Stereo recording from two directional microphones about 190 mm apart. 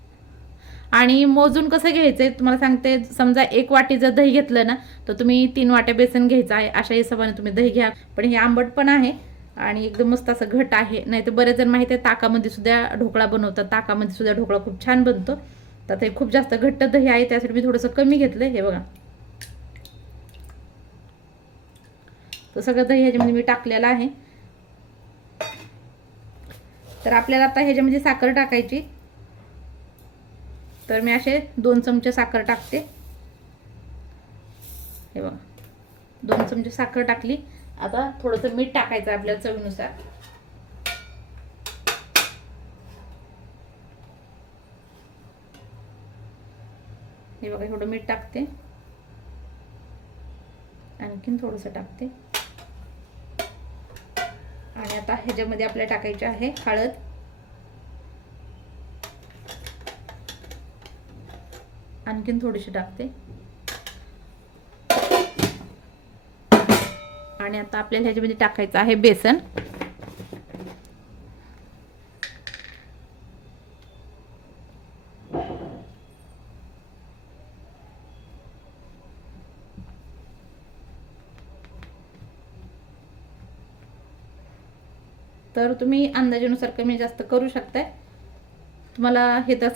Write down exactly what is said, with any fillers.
आणि मोजून कसं घ्यायचं आहे तुम्हाला सांगते. समजा एक वाटी जर दही घेतलं ना तर तुम्ही तीन वाट्या बेसन घ्यायचं आहे. अशा हिशोबाने तुम्ही दही घ्या. पण हे आंबट पण आहे आणि एकदम मस्त असं घट आहे. नाही तर बरेच जण माहिती आहे ताकामध्ये सुद्धा ढोकळा बनवतात. ताकामध्ये सुद्धा ढोकळा खूप छान बनतो. तर ते खूप जास्त घट्ट दही आहे त्यासाठी मी थोडंसं कमी घेतलं. हे बघा तर सगळं दही ह्याच्यामध्ये मी टाकलेलं आहे. तर आपल्याला आता ह्याच्यामध्ये साखर टाकायची. तर मी असे दोन चमचे साखर टाकते. हे बघा दोन चमचे साखर टाकली. आता थोडंसं मीठ टाकायचं आपल्याला चवीनुसार. हे बघा थोडं मीठ टाकते. आणखीन थोडंसं टाकते. आणि आता ह्याच्यामध्ये आपल्याला टाकायचे आहे हळद. आणखीन थोडीशी टाकते. आणि आता आपल्याला ह्याच्यामध्ये टाकायचं आहे बेसन. तर तुम्ही अंदाजानुसार कमी जास्त करू शकताय. तुम्हाला हे तर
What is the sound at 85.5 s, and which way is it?
A woman's voice, 55° right (ahead or behind).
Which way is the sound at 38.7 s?
50° right (ahead or behind).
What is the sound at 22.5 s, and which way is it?
Speech, 55° right (ahead or behind).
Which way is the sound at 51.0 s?
55° right (ahead or behind).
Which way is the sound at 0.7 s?
65° right (ahead or behind).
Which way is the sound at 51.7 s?
60° right (ahead or behind).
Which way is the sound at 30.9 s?
60° right (ahead or behind).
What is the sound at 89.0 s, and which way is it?
A woman's voice, 65° right (ahead or behind).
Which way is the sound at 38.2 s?
15° right (ahead or behind).